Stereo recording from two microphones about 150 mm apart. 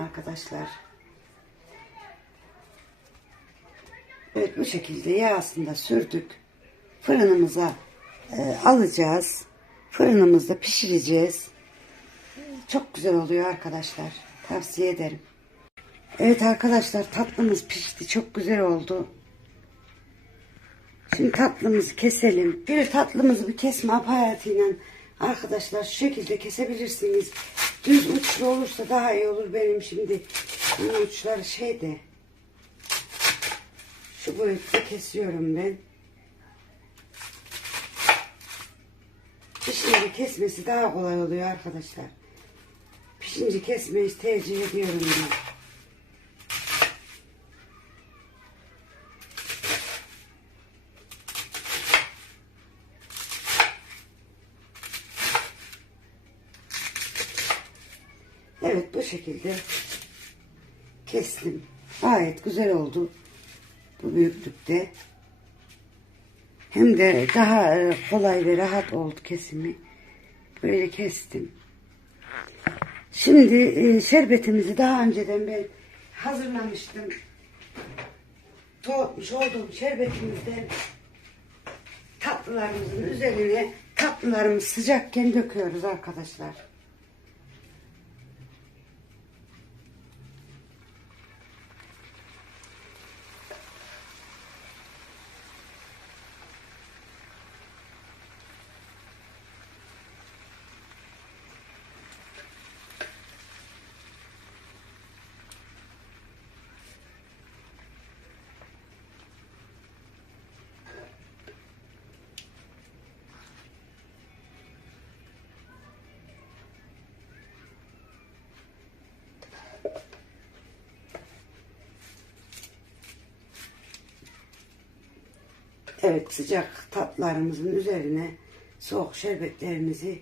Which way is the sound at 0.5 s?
20° right (ahead or behind).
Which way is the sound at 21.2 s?
15° right (ahead or behind).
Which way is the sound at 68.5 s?
Centre (ahead or behind).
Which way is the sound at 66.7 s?
15° right (ahead or behind).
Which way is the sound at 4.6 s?
30° right (ahead or behind).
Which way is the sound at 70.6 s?
10° left (ahead or behind).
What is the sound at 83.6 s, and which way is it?
Speech, centre (ahead or behind).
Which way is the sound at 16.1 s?
20° right (ahead or behind).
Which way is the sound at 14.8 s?
25° right (ahead or behind).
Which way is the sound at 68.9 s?
10° left (ahead or behind).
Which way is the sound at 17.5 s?
Centre (ahead or behind).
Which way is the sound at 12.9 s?
25° right (ahead or behind).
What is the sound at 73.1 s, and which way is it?
Speech, 15° right (ahead or behind).